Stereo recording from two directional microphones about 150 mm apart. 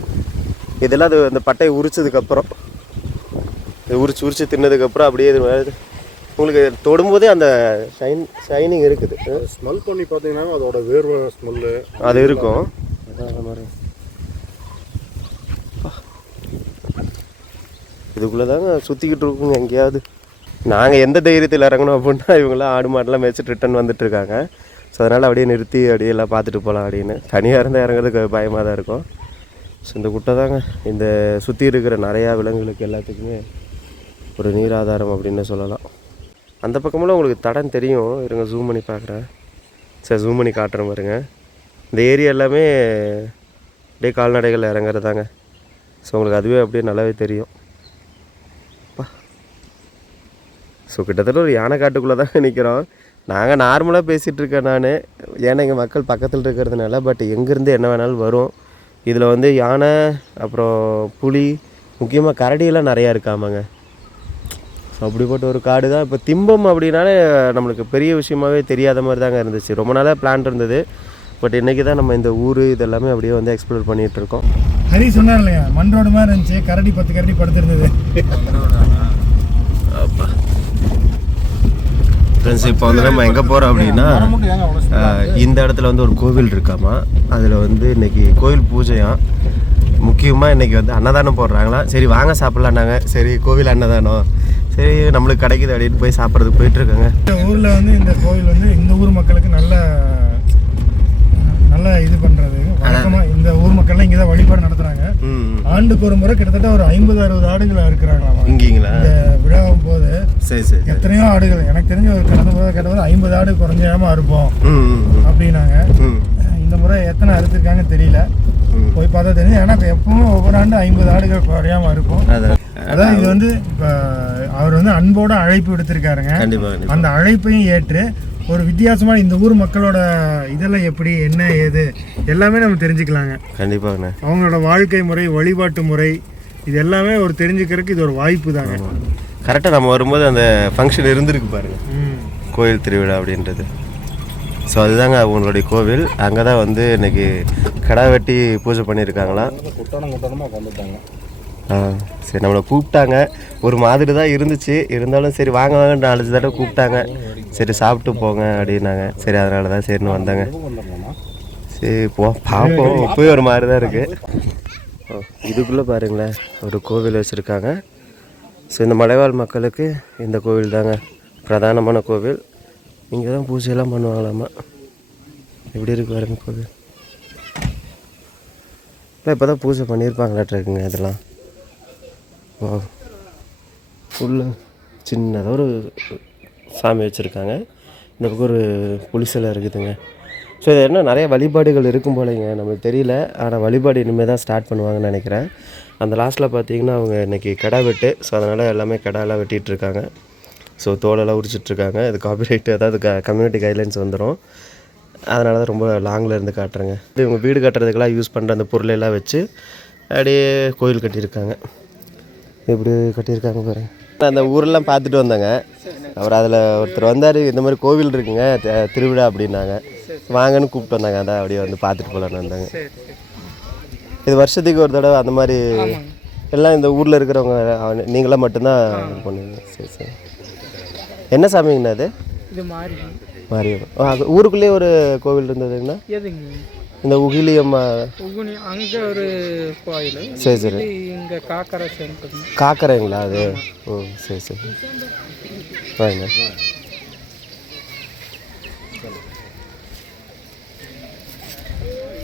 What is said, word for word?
இதெல்லாம் அது அந்த பட்டையை உரிச்சதுக்கப்புறம் இது உரிச்சு உரிச்சு தின்னதுக்கப்புறம் அப்படியே இது உங்களுக்கு தொடும்போதே அந்த ஷைன் ஷைனிங் இருக்குது. ஸ்மெல் பண்ணி பார்த்தீங்கன்னா அதோட வேர்வை ஸ்மெல்லு அது இருக்கும். மாதிரி இதுக்குள்ளே தாங்க சுற்றிக்கிட்டு இருக்குங்க எங்கேயாவது. நாங்கள் எந்த தைரியத்தில் இறங்கணும் அப்படின்னா இவங்களாம் ஆடு மாடெல்லாம் மேய்ச்சிட்டு ரிட்டன் வந்துட்டுருக்காங்க. ஸோ அதனால் அப்படியே நிறுத்தி அப்படியே எல்லாம் பார்த்துட்டு போகலாம் அப்படின்னு. தனியாக இருந்தால் இறங்குறதுக்கு பயமாக தான் இருக்கும். ஸோ இந்த குட்டை தாங்க இந்த சுற்றி இருக்கிற நிறையா விலங்குகளுக்கு எல்லாத்துக்குமே ஒரு நீர் ஆதாரம் அப்படின்னு சொல்லலாம். அந்த பக்கமெல்லாம் உங்களுக்கு தடம் தெரியும். இருங்க ஜூம் பண்ணி பார்க்குறேன். சரி ஜூம் பண்ணி காட்டுறேன் பாருங்க. இந்த ஏரியா எல்லாமே அப்படியே கால்நடைகள் இறங்குறதாங்க. ஸோ உங்களுக்கு அதுவே அப்படியே நல்லாவே தெரியும். ஸோ கிட்டத்தட்ட ஒரு யானை காட்டுக்குள்ளே தான் நிற்கிறோம். நாங்கள் நார்மலாக பேசிகிட்டு இருக்கேன் நான், ஏன்னா எங்கள் மக்கள் பக்கத்தில் இருக்கிறதுனால. பட் எங்கேருந்து என்ன வேணாலும் வரும். இதில் வந்து யானை, அப்புறம் புலி, முக்கியமாக கரடியெல்லாம் நிறையா இருக்காமாங்க. ஸோ அப்படிப்பட்ட ஒரு காடு தான். இப்போ திம்பம் அப்படின்னாலே நம்மளுக்கு பெரிய விஷயமாகவே தெரியாத மாதிரி தாங்க இருந்துச்சு. ரொம்ப நாளாக பிளான் இருந்தது. பட் இன்றைக்கி தான் நம்ம இந்த ஊர் இதெல்லாமே அப்படியே வந்து எக்ஸ்ப்ளோர் பண்ணிகிட்டு இருக்கோம். ஹரி சொன்னார் இல்லையா, மண் ரோடு மாதிரி இருந்துச்சு. கரடி பத்து கரடி படுத்துருந்தது. அப்பா ஃப்ரெண்ட்ஸ், இப்போ வந்து நம்ம எங்கே போகிறோம் அப்படின்னா இந்த இடத்துல வந்து ஒரு கோவில் இருக்காமா. அதில் வந்து இன்றைக்கி கோவில் பூஜையாம். முக்கியமாக இன்றைக்கி வந்து அன்னதானம் போடுறாங்களாம். சரி வாங்க சாப்பிட்லான்னாங்க. சரி கோவில் அன்னதானம் சரி நம்மளுக்கு கிடைக்குது அப்படின்னு போய் சாப்பிட்றதுக்கு போயிட்டுருக்காங்க. இந்த ஊரில் வந்து இந்த கோவில் வந்து இந்த ஊர் மக்களுக்கு நல்ல நல்லா இது பண்ணுறது. வழக்கமாக இந்த ஊர் மக்கள்லாம் இங்கே தான் வழிபாடு நடத்துகிறாங்க. ஆண்டுக்கு ஒரு முறை கிட்டத்தட்ட ஒரு ஐம்பது அறுபது ஆடுகள் இருக்கிறாங்களா இங்கீங்களா இந்த விழாவும் போது. சரி சரி எத்தனையோ ஆடுகள் எனக்கு தெரிஞ்ச ஒரு கடந்த முறை கேட்டபோது ஐம்பது ஆடு குறைஞ்சாம அறுப்போம் அப்படின்னாங்க. இந்த முறை எத்தனை அறுத்துருக்காங்கன்னு தெரியல, போய் பார்த்தா தெரியும். ஏன்னா இப்போ எப்பவுமே ஒவ்வொரு ஆண்டு ஐம்பது ஆடுகள் குறையாம இருக்கும். அதான் இது வந்து இப்போ அவர் வந்து அன்போட அழைப்பு விடுத்திருக்காருங்க. அந்த அழைப்பையும் ஏற்று ஒரு வித்தியாசமான இந்த ஊர் மக்களோட இதெல்லாம் எப்படி என்ன ஏது எல்லாமே நம்ம தெரிஞ்சுக்கலாங்க. கண்டிப்பாங்க. அவங்களோட வாழ்க்கை முறை, வழிபாட்டு முறை, இது எல்லாமே ஒரு தெரிஞ்சுக்கிறதுக்கு இது ஒரு வாய்ப்பு தாங்க. கரெக்டாக நம்ம வரும்போது அந்த ஃபங்க்ஷன் இருந்திருக்கு பாருங்க, கோயில் திருவிழா அப்படின்றது. ஸோ அதுதாங்க அவங்களுடைய கோவில். அங்கே தான் வந்து இன்னைக்கு கடா வெட்டி பூஜை பண்ணியிருக்காங்களாம். ஆ சரி, நம்மளை கூப்பிட்டாங்க. ஒரு மாதிரி தான் இருந்துச்சு, இருந்தாலும் சரி வாங்க வாங்க நாலஞ்சு தடவை கூப்பிட்டாங்க. சரி சாப்பிட்டு போங்க அப்படின்னாங்க. சரி அதனால தான் சரின்னு வந்தாங்க. சரி போ பார்ப்போம். போய் ஒரு மாதிரி தான் இருக்குது. ஓ இதுக்குள்ளே பாருங்களேன் ஒரு கோவில் வச்சுருக்காங்க. ஸோ இந்த மலைவாழ் மக்களுக்கு இந்த கோவில் தாங்க பிரதானமான கோவில். இங்கே தான் பூஜையெல்லாம் பண்ணுவாங்களாமா. எப்படி இருக்கு பாருங்க கோவில். இல்லை இப்போ தான் பூஜை பண்ணியிருப்பாங்களாட்டிருக்குங்க இதெல்லாம். ஓ உள்ள சின்னதாக ஒரு சாமி வச்சுருக்காங்க. இந்த பக்கம் ஒரு புலி சிலை இருக்குதுங்க. ஸோ இது என்ன நிறைய வழிபாடுகள் இருக்கும் போலைங்க, நம்மளுக்கு தெரியல. ஆனால் வழிபாடு இனிமேல் தான் ஸ்டார்ட் பண்ணுவாங்கன்னு நினைக்கிறேன். அந்த லாஸ்ட்டில் பார்த்தீங்கன்னா அவங்க இன்றைக்கி கடா வெட்டு. ஸோ அதனால் எல்லாமே கடாலாம் வெட்டிகிட்ருக்காங்க. ஸோ தோலெல்லாம் உரிச்சிட்ருக்காங்க. இது காப்பிரைட்டு, அதாவது க கம்யூனிட்டி கைட்லைன்ஸ் வந்துடும். அதனால தான் ரொம்ப லாங்கில் இருந்து காட்டுறேங்க. இது இவங்க வீடு கட்டுறதுக்கெல்லாம் யூஸ் பண்ணுற அந்த பொருளெல்லாம் வச்சு அப்படியே கோயில் கட்டியிருக்காங்க. எப்படி கட்டியிருக்காங்க பாருங்க. அந்த ஊரெல்லாம் பார்த்துட்டு வந்தாங்க. அப்புறம் அதில் ஒருத்தர் வந்தார், இந்த மாதிரி கோவில் இருக்குங்க திருவிழா அப்படின்னாங்க. வாங்கன்னு கூப்பிட்டு வந்தாங்க. அதான் அப்படியே வந்து பார்த்துட்டு போகலான்னு வந்தாங்க. இது வருஷத்துக்கு ஒரு தடவை அந்த மாதிரி எல்லாம் இந்த ஊரில் இருக்கிறவங்க நீங்களாம் மட்டும்தான் இது பண்ணுவீங்க. சரி சரி. என்ன சாமிங்கண்ணா அது? மாரியம்மன். அது ஊருக்குள்ளேயே ஒரு கோவில் இருந்ததுங்கண்ணா. இந்த உகிலியம்மா அங்கே ஒரு கோயில். சரி சரி. இங்கே காக்கரை காக்கரைங்களா அது? ஓ சரி சரி. வாங்க.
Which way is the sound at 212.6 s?
20° left (ahead or behind).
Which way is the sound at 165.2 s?
65° left (ahead or behind).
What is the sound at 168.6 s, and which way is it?
Speech, 15° left (ahead or behind).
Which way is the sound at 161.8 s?
20° left (ahead or behind).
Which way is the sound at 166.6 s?
5° left (ahead or behind).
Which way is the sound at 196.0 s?
10° left (ahead or behind).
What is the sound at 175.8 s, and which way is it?
Speech, 5° left (ahead or behind).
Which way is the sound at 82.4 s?
Centre (ahead or behind).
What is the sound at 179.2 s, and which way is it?
Speech, 20° left (ahead or behind).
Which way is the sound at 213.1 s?
5° left (ahead or behind).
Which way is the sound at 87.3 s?
20° left (ahead or behind).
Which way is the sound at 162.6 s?
5° right (ahead or behind).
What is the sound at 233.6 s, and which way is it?
Speech, 10° left (ahead or behind).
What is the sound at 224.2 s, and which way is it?
Speech, 20° left (ahead or behind).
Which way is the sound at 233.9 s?
20° left (ahead or behind).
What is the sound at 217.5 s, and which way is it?
Speech, 5° left (ahead or behind).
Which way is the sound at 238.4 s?
Centre (ahead or behind).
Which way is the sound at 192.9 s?
5° left (ahead or behind).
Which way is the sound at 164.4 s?
90° left.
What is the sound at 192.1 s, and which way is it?
Speech, 5° right (ahead or behind).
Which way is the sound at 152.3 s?
10° left (ahead or behind).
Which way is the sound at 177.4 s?
55° right (ahead or behind).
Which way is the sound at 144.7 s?
15° left (ahead or behind).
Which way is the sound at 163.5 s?
10° left (ahead or behind).